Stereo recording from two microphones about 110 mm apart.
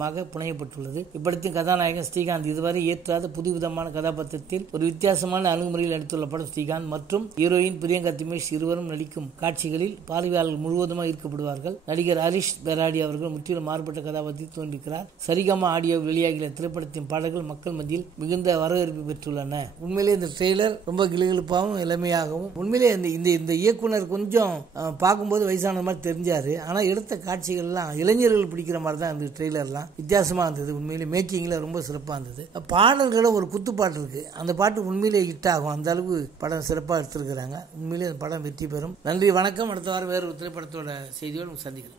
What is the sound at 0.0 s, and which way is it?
A man's voice, 30° right (ahead or behind).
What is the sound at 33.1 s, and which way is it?
Speech, 30° right (ahead or behind).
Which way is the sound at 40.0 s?
30° right (ahead or behind).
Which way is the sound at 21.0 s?
45° right (ahead or behind).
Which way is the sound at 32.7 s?
50° right (ahead or behind).